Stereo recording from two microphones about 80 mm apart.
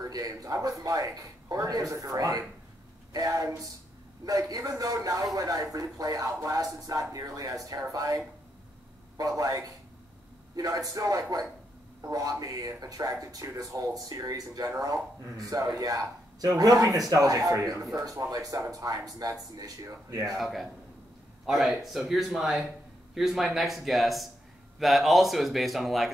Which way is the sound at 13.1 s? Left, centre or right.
Right.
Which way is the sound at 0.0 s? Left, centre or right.
Right.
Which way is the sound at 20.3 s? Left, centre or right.
Centre.